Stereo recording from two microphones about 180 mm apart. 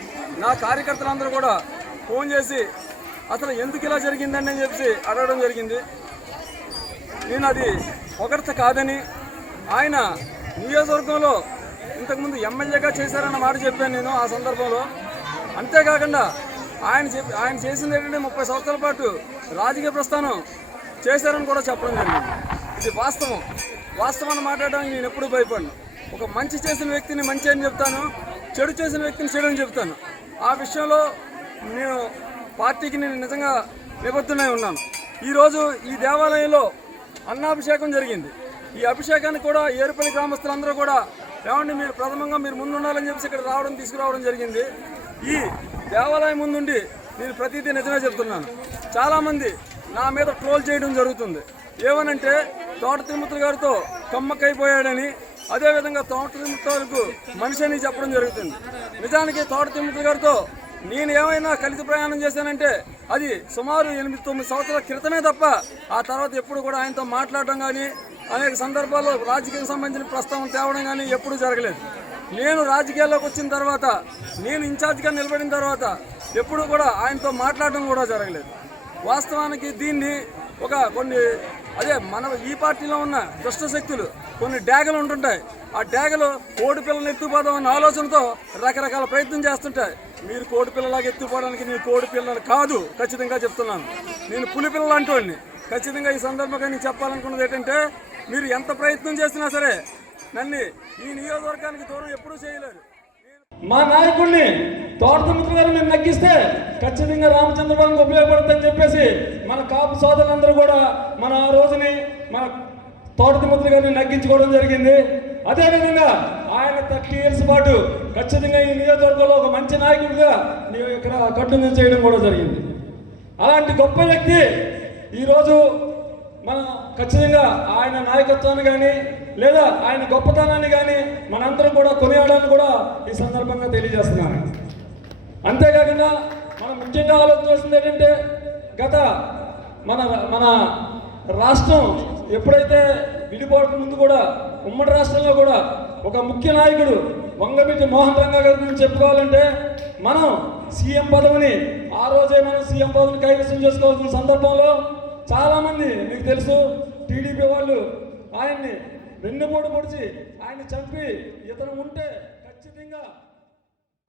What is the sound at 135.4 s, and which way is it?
A man's voice, 50° right (ahead or behind).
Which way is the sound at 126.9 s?
45° right (ahead or behind).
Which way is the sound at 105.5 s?
45° right (ahead or behind).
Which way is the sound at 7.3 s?
Centre (ahead or behind).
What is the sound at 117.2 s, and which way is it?
A man's voice, 45° right (ahead or behind).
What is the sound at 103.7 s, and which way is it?
A man's voice, 45° right (ahead or behind).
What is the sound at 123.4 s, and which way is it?
A man's voice, 45° right (ahead or behind).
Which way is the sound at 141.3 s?
45° right (ahead or behind).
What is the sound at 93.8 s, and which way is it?
A man's voice, centre (ahead or behind).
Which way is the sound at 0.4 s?
Centre (ahead or behind).